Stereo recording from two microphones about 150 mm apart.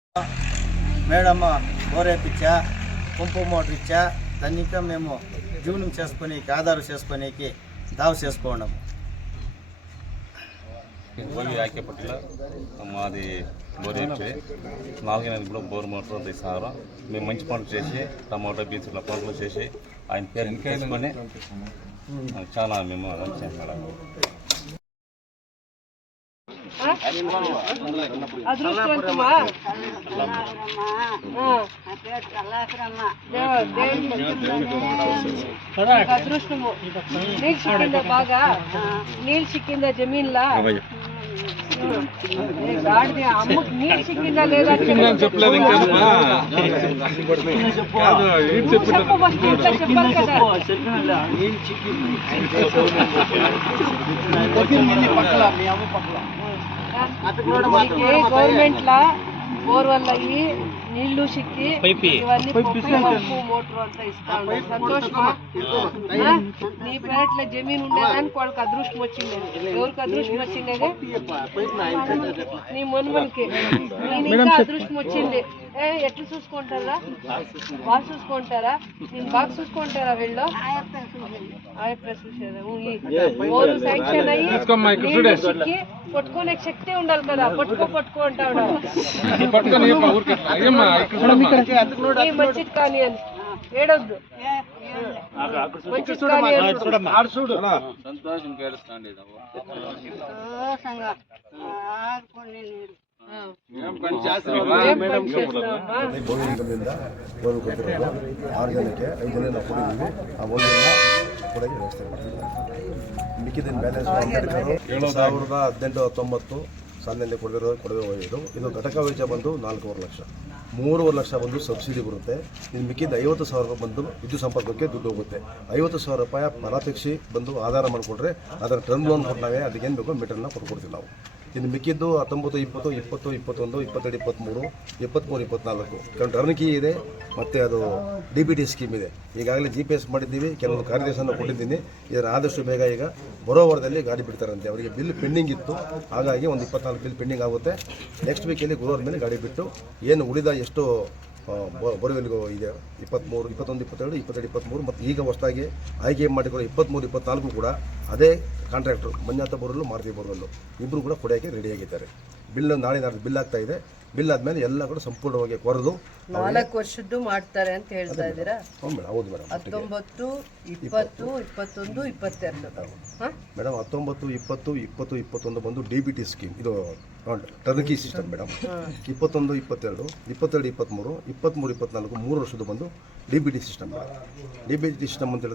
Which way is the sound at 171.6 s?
5° right (ahead or behind).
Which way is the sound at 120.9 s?
35° right (ahead or behind).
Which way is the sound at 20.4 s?
55° right (ahead or behind).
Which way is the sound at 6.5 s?
15° right (ahead or behind).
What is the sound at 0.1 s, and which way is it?
Speech, centre (ahead or behind).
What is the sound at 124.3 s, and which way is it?
A man's voice, 45° right (ahead or behind).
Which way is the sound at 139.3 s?
45° right (ahead or behind).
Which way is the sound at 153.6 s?
45° right (ahead or behind).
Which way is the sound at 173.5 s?
40° right (ahead or behind).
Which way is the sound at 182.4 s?
45° right (ahead or behind).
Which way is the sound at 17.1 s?
30° right (ahead or behind).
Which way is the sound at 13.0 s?
40° right (ahead or behind).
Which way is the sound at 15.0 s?
30° right (ahead or behind).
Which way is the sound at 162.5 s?
40° right (ahead or behind).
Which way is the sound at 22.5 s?
50° right (ahead or behind).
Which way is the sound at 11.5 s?
40° right (ahead or behind).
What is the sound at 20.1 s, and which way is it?
A man's voice, 35° right (ahead or behind).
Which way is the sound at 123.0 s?
35° right (ahead or behind).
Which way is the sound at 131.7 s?
45° right (ahead or behind).